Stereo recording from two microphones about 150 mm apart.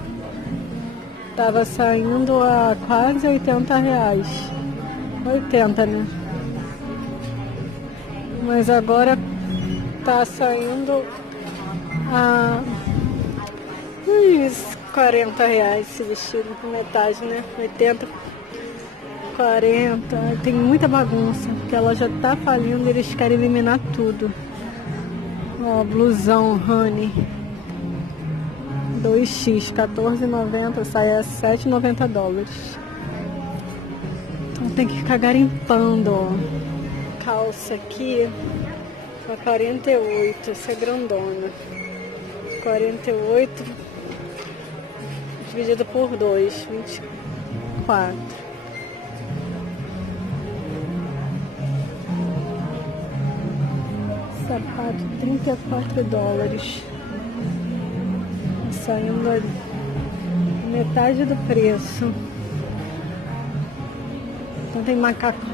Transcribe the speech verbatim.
Tava saindo a quase oitenta reais. oitenta, né? Mas agora tá saindo a uns quarenta reais esse vestido, metade, né? oitenta, quarenta. Tem muita bagunça, porque ela já tá falindo, eles querem eliminar tudo. Ó, blusão honey dois x, quatorze reais e noventa centavos, sai a sete reais e noventa dólares. Então tem que ficar garimpando, ó. Calça aqui a quarenta e oito, essa é grandona. quarenta e oito dividido por dois, vinte e quatro. Sapato, trinta e quatro dólares. Saindo a metade do preço. Então tem macacão.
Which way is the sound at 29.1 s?
40° left (ahead or behind).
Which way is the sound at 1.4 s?
35° left (ahead or behind).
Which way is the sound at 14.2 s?
50° left (ahead or behind).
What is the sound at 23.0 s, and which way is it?
Speech, 55° left (ahead or behind).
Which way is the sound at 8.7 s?
45° left (ahead or behind).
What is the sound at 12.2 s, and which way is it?
A woman's voice, 40° left (ahead or behind).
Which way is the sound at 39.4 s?
55° left (ahead or behind).